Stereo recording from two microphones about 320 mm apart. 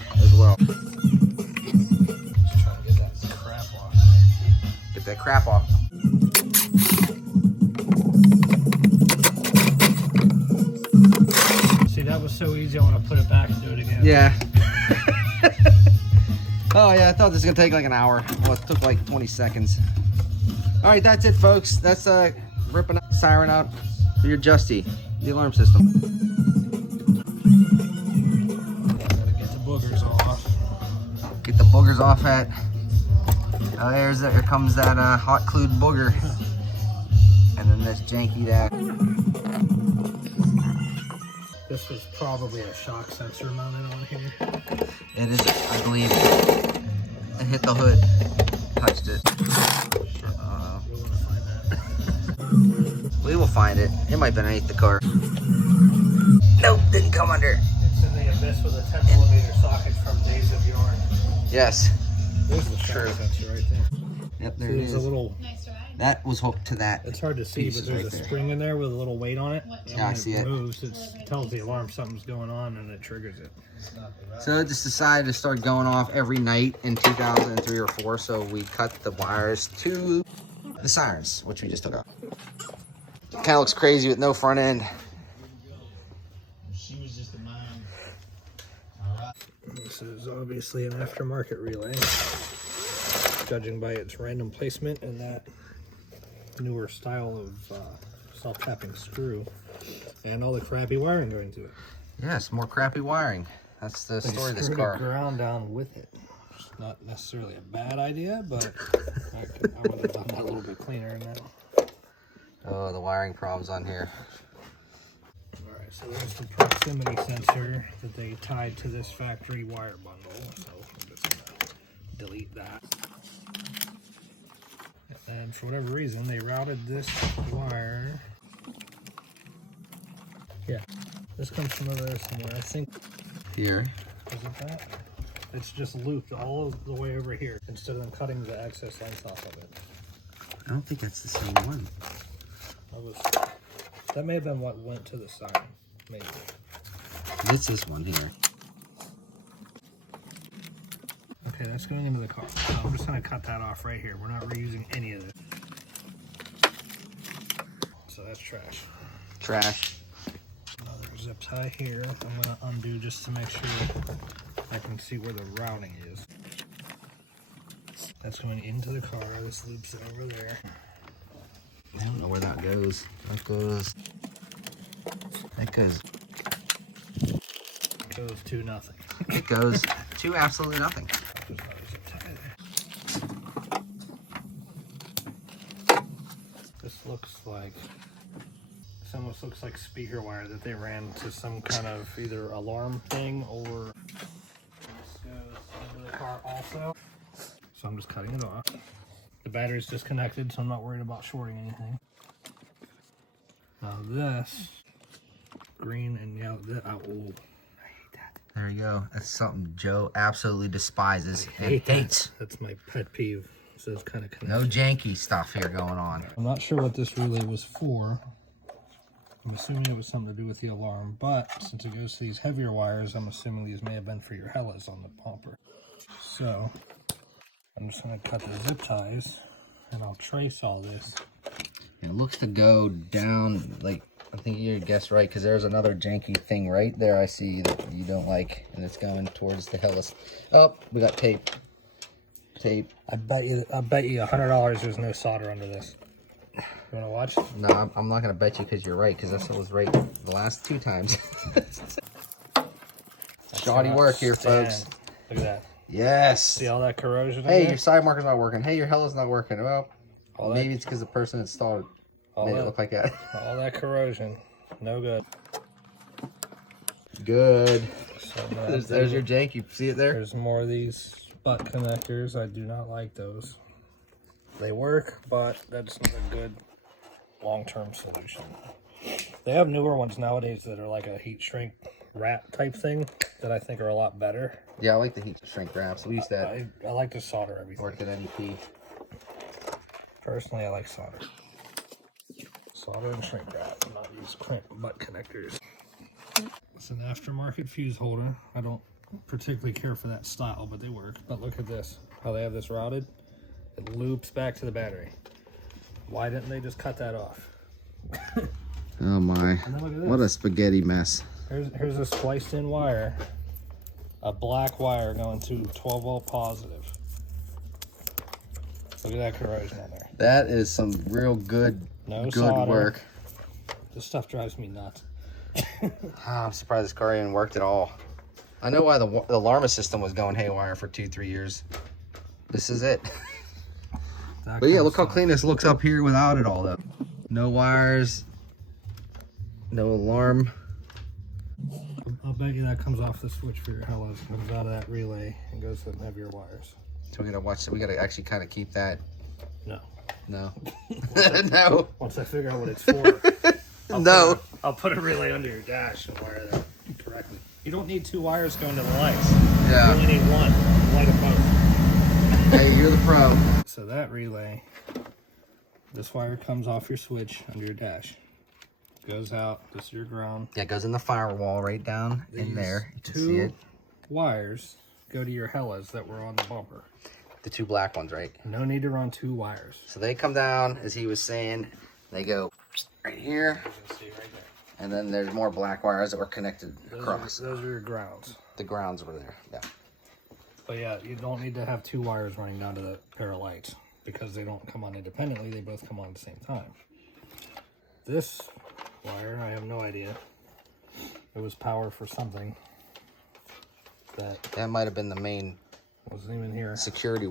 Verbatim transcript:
as well. Just trying to get that crap off. Get that crap off. See, that was so easy. I want to put it back and do it again. Yeah. Oh yeah, I thought this was gonna take like an hour. Well, it took like twenty seconds. All right, that's it, folks. That's uh, ripping a siren out for your Justy, the alarm system. Gotta get the boogers off. Get the boogers off at. Oh, there's that. Here comes that uh, hot clued booger, and then this janky that. This was probably a shock sensor mounted on here. It is, I believe. It hit the hood. Touched it. Uh, we will find it. It might be underneath the car. Nope, didn't come under. It's in the abyss with a ten millimeter socket from days of yore. Yes. There's the shock sensor right there. Yep, there so it is. A little... That was hooked to that. It's hard to see, but there's right a there. spring in there with a little weight on it. And yeah, I see it. Moves, it tells the alarm something's going on and it triggers it. So I just decided to start going off every night in two thousand three or four. So we cut the wires to the sirens, which we just took out. Kind of looks crazy with no front end. She was just a mom. This is obviously an aftermarket relay, judging by its random placement and that newer style of uh, self-tapping screw and all the crappy wiring going to it. Yes, more crappy wiring. That's the story of this car. Ground down with it. It's not necessarily a bad idea, but I, could, I would have done that a little bit cleaner now. Oh, the wiring problems on here. All right, so there's the proximity sensor that they tied to this factory wire bundle. So I'm just gonna delete that. And for whatever reason, they routed this wire. Yeah, this comes from over there somewhere. I think here. Is it that? It's just looped all of the way over here instead of them cutting the excess length off of it. I don't think that's the same one. That was. That may have been what went to the siren. Maybe. It's this one here. Okay, that's going into the car. So I'm just going to cut that off right here. We're not reusing any of it. So that's trash. Trash. Another zip tie here. I'm going to undo just to make sure I can see where the routing is. That's going into the car. This loops it over there. I don't know where that goes. That goes... That goes... It goes to nothing. It goes to absolutely nothing. This looks like, this almost looks like speaker wire that they ran to some kind of either alarm thing or this goes into the car also. So I'm just cutting it off. The battery's disconnected, so I'm not worried about shorting anything. Now this green and yellow. Oh, I hate that. There you go. That's something Joe absolutely despises I hate and hates. That. That's my pet peeve. So it's kind of connected. No janky stuff here going on. I'm not sure what this relay was for. I'm assuming it was something to do with the alarm, but since it goes to these heavier wires, I'm assuming these may have been for your Hellas on the pumper. So I'm just going to cut the zip ties and I'll trace all this. It looks to go down, like, I think you guessed right, because there's another janky thing right there I see that you don't like, and it's going towards the Hellas. Oh, we got tape. Tape. I bet you, I bet you a hundred dollars there's no solder under this. You want to watch? No, I'm, I'm not going to bet you because you're right, because that's what was right the last two times. Shoddy work here, folks. Look at that. Yes. See all that corrosion? Hey, your side marker's not working. Hey, your Hellas not working. Well, all maybe that, it's because the person installed it made that, it look like that. All that corrosion. No good. Good. So there's, there's your janky. See it there? There's more of these butt connectors. I do not like those. They work, but that's not a good long-term solution. They have newer ones nowadays that are like a heat shrink wrap type thing that I think are a lot better. Yeah, I like the heat shrink wraps. We use that. I, I like to solder everything. Work at N P. Personally, I like solder. Solder and shrink wrap, not use clamp butt connectors. It's an aftermarket fuse holder. I don't particularly care for that style, but they work. But look at this, how they have this routed. It loops back to the battery. Why didn't they just cut that off? Oh my, what a spaghetti mess. Here's, here's a spliced in wire, a black wire going to twelve volt positive. Look at that corrosion on there. That is some real good, no good solder. work. This stuff drives me nuts. Oh, I'm surprised this car even worked at all. I know why the, the alarm system was going haywire for two, three years. This is it. But yeah, look how clean this looks up here without it all though. No wires, no alarm. I'll bet you that comes off the switch for your Hellas, comes out of that relay and goes to the heavier wires. So we gotta watch, we gotta actually kind of keep that. No. No. once no. I, once I figure out what it's for, I'll no. Put a, I'll put a relay under your dash and wire that correctly. You don't need two wires going to the lights. Yeah. You only need one. Light them both. Hey, you're the pro. So that relay, this wire comes off your switch under your dash. Goes out, this is your ground. Yeah, it goes in the firewall right down These in there. You can see it. Wires go to your Hellas that were on the bumper. The two black ones, right? No need to run two wires. So they come down, as he was saying, they go right here. You can see right there. And then there's more black wires that were connected those across. Are, those are your grounds. The grounds were there, yeah. But yeah, you don't need to have two wires running down to the pair of lights because they don't come on independently. They both come on at the same time. This wire, I have no idea. It was power for something. That, that might have been the main wasn't even here. security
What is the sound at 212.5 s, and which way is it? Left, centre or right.
Speech, right.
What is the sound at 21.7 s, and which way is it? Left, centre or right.
Speech, centre.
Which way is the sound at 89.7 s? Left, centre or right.
Centre.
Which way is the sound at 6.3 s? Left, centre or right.
Centre.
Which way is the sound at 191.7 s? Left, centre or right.
Centre.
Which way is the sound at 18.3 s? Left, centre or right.
Centre.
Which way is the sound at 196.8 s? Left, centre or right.
Centre.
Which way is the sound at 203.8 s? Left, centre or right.
Right.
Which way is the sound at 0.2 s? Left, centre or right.
Centre.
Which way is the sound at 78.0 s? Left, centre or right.
Centre.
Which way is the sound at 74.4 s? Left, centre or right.
Centre.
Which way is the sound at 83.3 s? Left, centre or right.
Centre.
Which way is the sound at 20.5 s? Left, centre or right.
Centre.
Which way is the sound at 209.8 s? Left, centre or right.
Centre.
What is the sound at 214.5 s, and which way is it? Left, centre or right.
Speech, centre.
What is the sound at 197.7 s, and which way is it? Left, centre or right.
Speech, right.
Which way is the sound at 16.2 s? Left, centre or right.
Centre.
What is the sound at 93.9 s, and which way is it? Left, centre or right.
Speech, centre.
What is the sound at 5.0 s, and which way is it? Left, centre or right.
Speech, centre.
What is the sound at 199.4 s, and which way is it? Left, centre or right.
Speech, right.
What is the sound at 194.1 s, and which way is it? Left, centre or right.
Printer, centre.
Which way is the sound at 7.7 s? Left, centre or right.
Centre.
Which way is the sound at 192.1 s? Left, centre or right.
Centre.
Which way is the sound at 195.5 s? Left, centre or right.
Centre.